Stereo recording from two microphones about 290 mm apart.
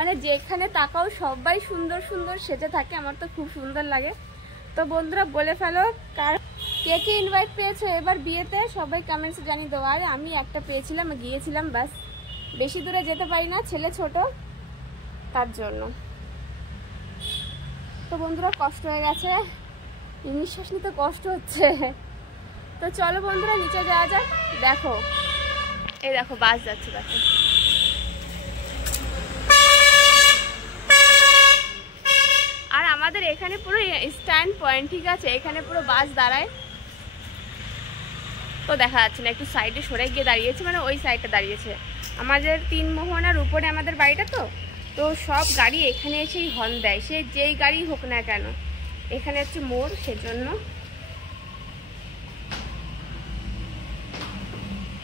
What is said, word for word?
মানে যেখানে তাকাও সবাই সুন্দর সুন্দর সেজে থাকে, আমার তো খুব সুন্দর লাগে। তো বন্ধুরা বলে ফেলো কার কে কে ইনভাইট পেয়েছো এবার বিয়েতে, সবাই কমেন্টসে জানিয়ে দাও। আর আমি একটা পেয়েছিলাম, গিয়েছিলাম, বাস বেশি দূরে যেতে পারি না, ছেলে ছোট তার জন্য। তো বন্ধুরা কষ্ট হয়ে গেছে, নিঃশ্বাস নিতে কষ্ট হচ্ছে। তো চলো বন্ধুরা নিচে যাওয়া যাক। দেখো এই দেখো বাস যাচ্ছে, দেখো আর আমাদের এখানে পুরো স্ট্যান্ড পয়েন্ট, ঠিক আছে, এখানে পুরো বাস দাঁড়ায়। তো দেখা যাচ্ছে না, একটু সাইডে সরে গিয়ে দাঁড়িয়েছে, মানে ওই সাইডটা দাঁড়িয়েছে। আমাদের তিন মোহনার উপরে আমাদের বাড়িটা, তো তো সব গাড়ি এখানে এসেই হর্ন দেয়, সে যেই গাড়ি হোক না কেন। এখানে হচ্ছে মোড়, সেজন্য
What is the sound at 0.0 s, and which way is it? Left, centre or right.
A woman's voice, centre.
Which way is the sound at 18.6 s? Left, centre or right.
Centre.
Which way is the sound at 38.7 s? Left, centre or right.
Centre.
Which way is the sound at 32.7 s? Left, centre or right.
Centre.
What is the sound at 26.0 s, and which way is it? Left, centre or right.
A woman's voice, centre.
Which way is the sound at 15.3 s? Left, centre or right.
Centre.